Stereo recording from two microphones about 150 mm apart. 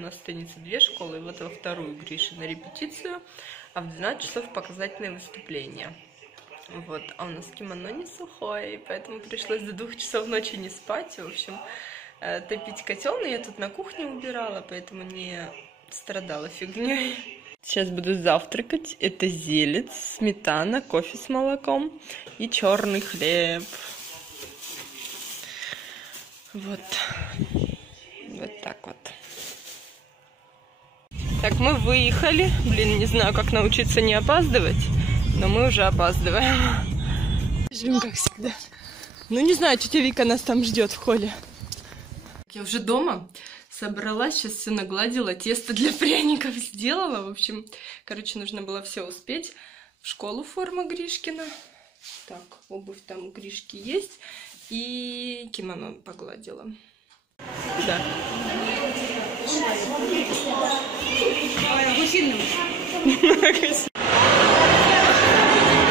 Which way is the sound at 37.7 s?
5° right (ahead or behind).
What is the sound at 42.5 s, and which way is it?
Speech, 5° left (ahead or behind).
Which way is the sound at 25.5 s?
Centre (ahead or behind).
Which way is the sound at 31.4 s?
10° left (ahead or behind).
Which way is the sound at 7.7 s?
15° left (ahead or behind).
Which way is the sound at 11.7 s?
15° left (ahead or behind).